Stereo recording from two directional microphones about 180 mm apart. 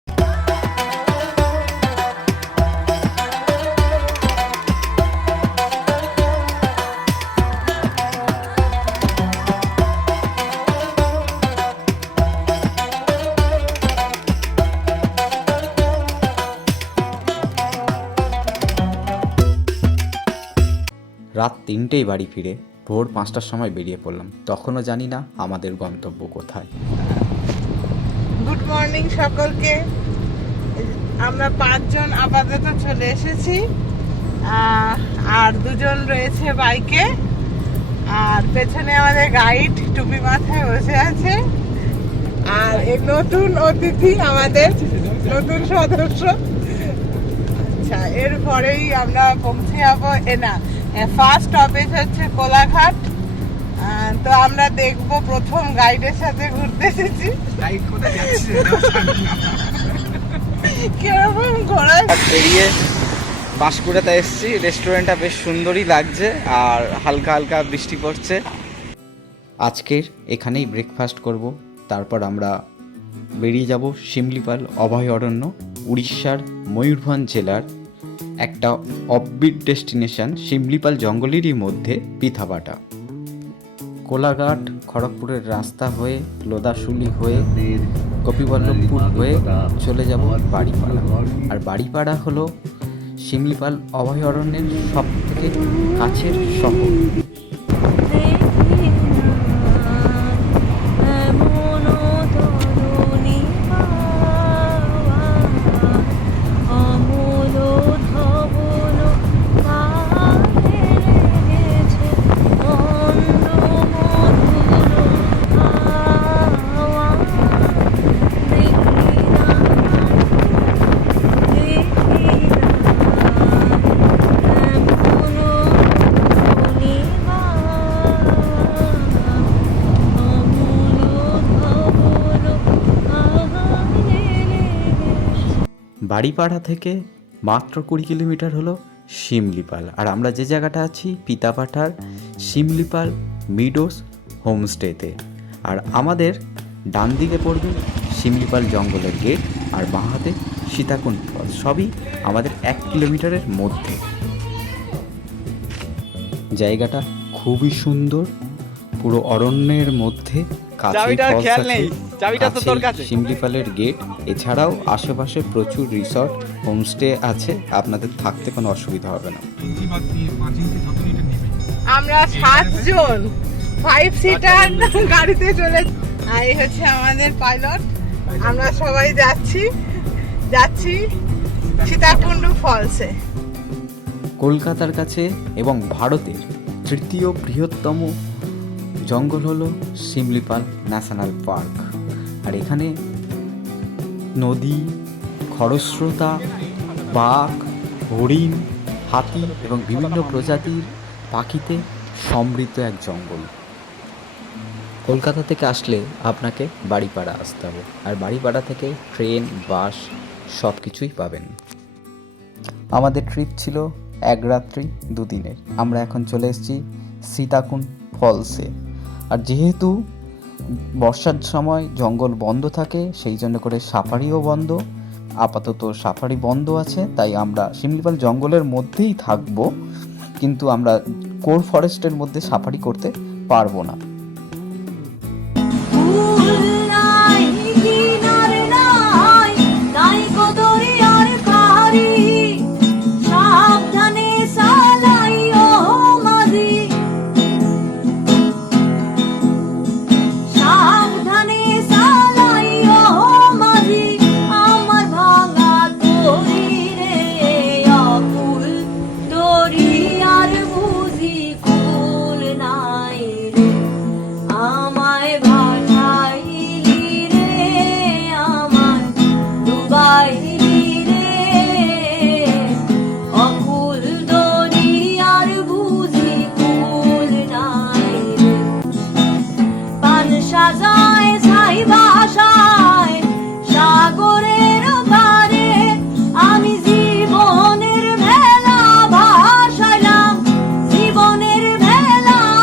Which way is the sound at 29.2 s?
15° left (ahead or behind).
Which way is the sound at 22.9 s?
25° left (ahead or behind).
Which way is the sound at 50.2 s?
10° left (ahead or behind).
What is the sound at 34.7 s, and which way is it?
Speech, 5° left (ahead or behind).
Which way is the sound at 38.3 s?
10° left (ahead or behind).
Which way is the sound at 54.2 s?
15° left (ahead or behind).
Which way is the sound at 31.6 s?
30° left (ahead or behind).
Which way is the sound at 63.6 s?
Centre (ahead or behind).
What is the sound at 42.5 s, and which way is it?
Speech, centre (ahead or behind).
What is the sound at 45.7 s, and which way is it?
Speech, centre (ahead or behind).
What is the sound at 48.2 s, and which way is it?
Speech, 10° left (ahead or behind).